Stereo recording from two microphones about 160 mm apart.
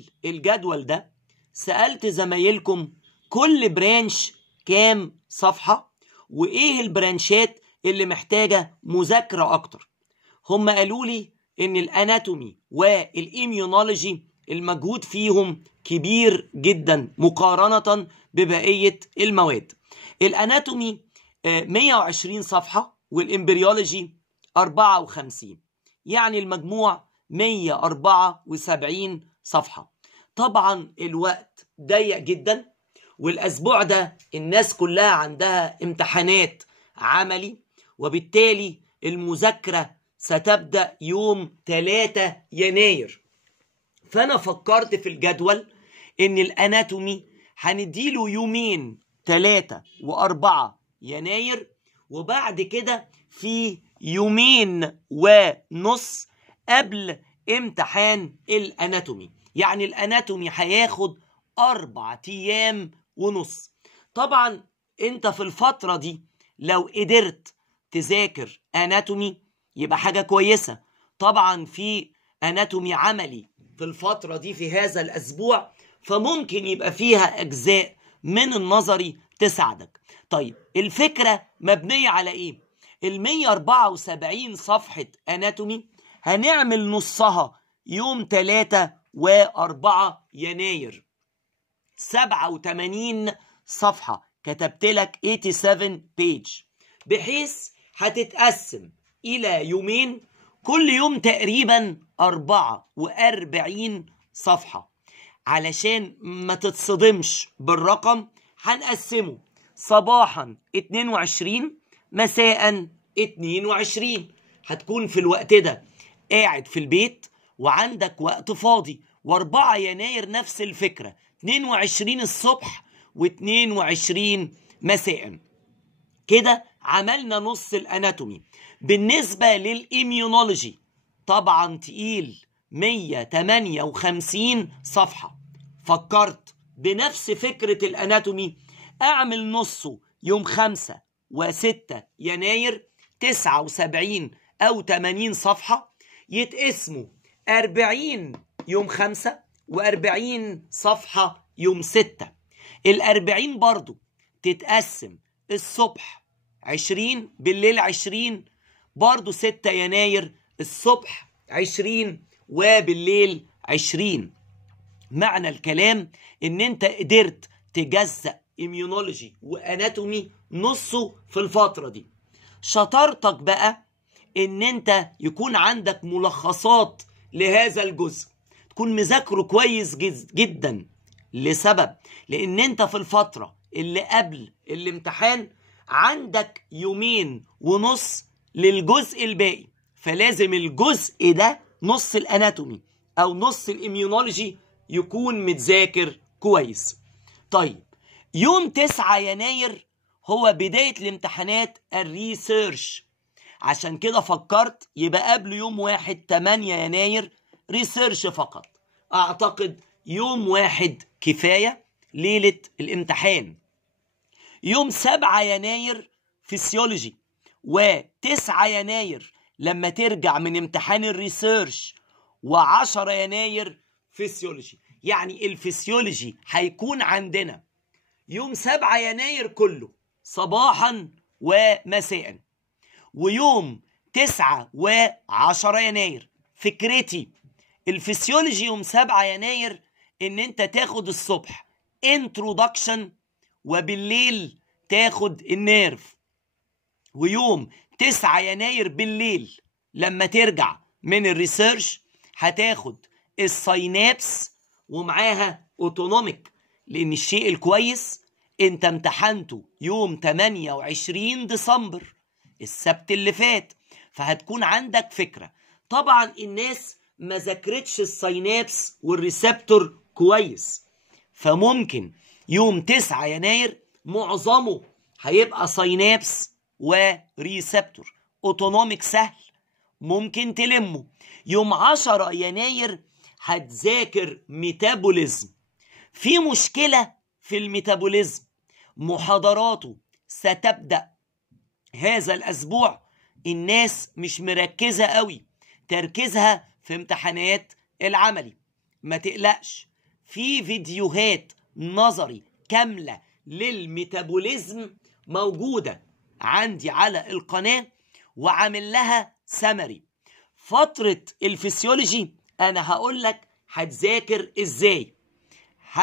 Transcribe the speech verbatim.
الجدول ده سألت زمايلكم كل برانش كام صفحة وإيه البرانشات اللي محتاجة مذاكرة أكتر. هم قالوا لي إن الأناتومي والإيميونولوجي المجهود فيهم كبير جدا مقارنة ببقية المواد. الأناتومي مية وعشرين صفحة والإمبريولوجي أربعة وخمسين، يعني المجموع مية وأربعة وسبعين صفحة. طبعا الوقت ضيق جدا، والأسبوع ده الناس كلها عندها امتحانات عملي، وبالتالي المذاكرة ستبدأ يوم ثلاثة يناير. فأنا فكرت في الجدول إن الأناتومي هنديله يومين ثلاثة وأربعة يناير، وبعد كده في يومين ونص قبل امتحان الأناتومي، يعني الأناتومي هياخد أربع أيام ونص. طبعا انت في الفترة دي لو قدرت تذاكر أناتومي يبقى حاجة كويسة. طبعا في أناتومي عملي في الفترة دي في هذا الأسبوع، فممكن يبقى فيها أجزاء من النظري تساعدك. طيب الفكرة مبنية على إيه؟ المية وأربعة وسبعين صفحة أناتومي هنعمل نصها يوم ثلاثة وأربعة يناير، سبعة وثمانين صفحة، كتبت لك سبعة وثمانين بيج، بحيث هتتقسم إلى يومين، كل يوم تقريبا أربعة وأربعين صفحة. علشان ما تتصدمش بالرقم هنقسمه صباحا اتنين وعشرين، مساء اتنين وعشرين. هتكون في الوقت ده قاعد في البيت وعندك وقت فاضي. واربعة يناير نفس الفكرة، اتنين وعشرين الصبح واتنين وعشرين مساء. كده عملنا نص الأناتومي. بالنسبة للإيميونولوجي طبعا تقيل، مية وتمانية وخمسين صفحة. فكرت بنفس فكرة الأناتومي أعمل نصه يوم خمسة وستة يناير، تسعة وسبعين أو تمانين صفحة، يتقسموا أربعين يوم خمسة وأربعين صفحة يوم ستة. الأربعين برضو تتقسم الصبح عشرين، بالليل عشرين، برضو ستة يناير الصبح عشرين وبالليل عشرين. معنى الكلام ان انت قدرت تجزأ إيميونولوجي وأناتومي نصه في الفترة دي. شطارتك بقى ان انت يكون عندك ملخصات لهذا الجزء، تكون مذاكره كويس جدا. لسبب لان انت في الفترة اللي قبل الامتحان عندك يومين ونص للجزء الباقي، فلازم الجزء ده نص الاناتومي او نص الاميونولوجي يكون متذاكر كويس. طيب يوم تسعة يناير هو بداية الامتحانات الريسيرش، عشان كده فكرت يبقى قبل يوم واحد تمانية يناير ريسيرش فقط. اعتقد يوم واحد كفاية ليلة الامتحان. يوم سبعة يناير فيسيولوجي، وتسعة يناير لما ترجع من امتحان الريسيرش، وعشرة يناير فيسيولوجي. يعني الفيسيولوجي هيكون عندنا يوم سبعة يناير كله صباحا ومساء، ويوم تسعة وعشرة يناير. فكرتي الفسيولوجي يوم سبعة يناير ان انت تاخد الصبح انترودكشن وبالليل تاخد النيرف، ويوم تسعة يناير بالليل لما ترجع من الريسيرش هتاخد الساينابس ومعاها اوتونوميك، لان الشيء الكويس انت امتحنته يوم تمانية وعشرين ديسمبر السبت اللي فات، فهتكون عندك فكرة. طبعا الناس ما ذاكرتش الساينابس والريسبتور كويس، فممكن يوم تسعة يناير معظمه هيبقى ساينابس وريسبتور، اوتونوميك سهل ممكن تلمه. يوم عشرة يناير هتذاكر ميتابوليزم. في مشكلة في الميتابوليزم، محاضراته ستبدأ هذا الأسبوع، الناس مش مركزة قوي، تركيزها في امتحانات العملي. ما تقلقش، في فيديوهات نظري كاملة للميتابوليزم موجودة عندي على القناة وعامل لها سمري. فترة الفسيولوجي أنا هقول لك هتذاكر إزاي.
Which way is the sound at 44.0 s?
90° left.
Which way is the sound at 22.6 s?
30° left (ahead or behind).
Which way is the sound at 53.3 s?
25° left (ahead or behind).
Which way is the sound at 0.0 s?
35° left (ahead or behind).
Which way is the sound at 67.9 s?
40° left (ahead or behind).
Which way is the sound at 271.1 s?
45° left (ahead or behind).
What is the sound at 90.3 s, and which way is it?
Speech, 40° left (ahead or behind).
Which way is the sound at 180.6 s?
45° left (ahead or behind).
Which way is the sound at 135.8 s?
45° left (ahead or behind).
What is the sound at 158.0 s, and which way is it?
Speech, 50° left (ahead or behind).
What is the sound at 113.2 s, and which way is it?
Speech, 40° left (ahead or behind).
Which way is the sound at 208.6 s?
40° left (ahead or behind).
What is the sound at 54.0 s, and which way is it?
Speech, 5° left (ahead or behind).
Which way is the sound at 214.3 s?
35° left (ahead or behind).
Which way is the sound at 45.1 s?
50° left (ahead or behind).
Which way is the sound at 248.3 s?
50° left (ahead or behind).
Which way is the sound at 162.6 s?
50° left (ahead or behind).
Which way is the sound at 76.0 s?
40° left (ahead or behind).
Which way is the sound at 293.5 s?
50° left (ahead or behind).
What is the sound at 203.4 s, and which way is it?
Speech, 50° left (ahead or behind).